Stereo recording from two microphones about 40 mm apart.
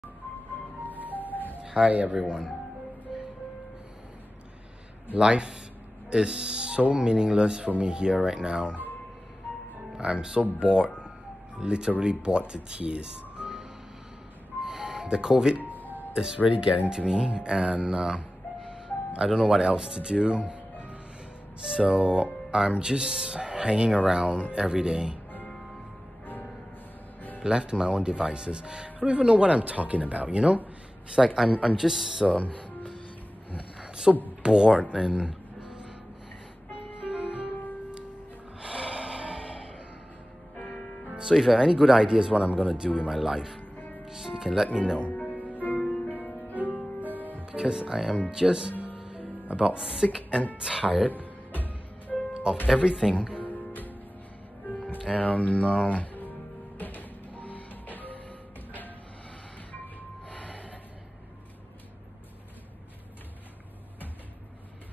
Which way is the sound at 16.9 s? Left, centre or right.
Centre.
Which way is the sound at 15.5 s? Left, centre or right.
Left.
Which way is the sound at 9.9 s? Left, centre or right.
Centre.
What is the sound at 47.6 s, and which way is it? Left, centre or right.
Speech, centre.